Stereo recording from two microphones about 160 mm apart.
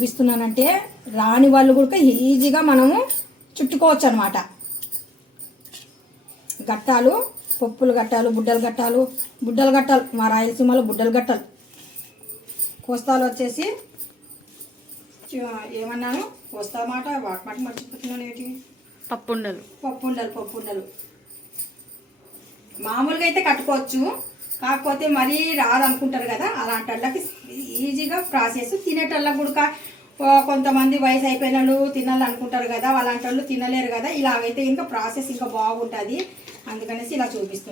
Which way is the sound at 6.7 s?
35° left (ahead or behind).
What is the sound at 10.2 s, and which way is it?
A woman's voice, 35° left (ahead or behind).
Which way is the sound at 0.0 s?
35° left (ahead or behind).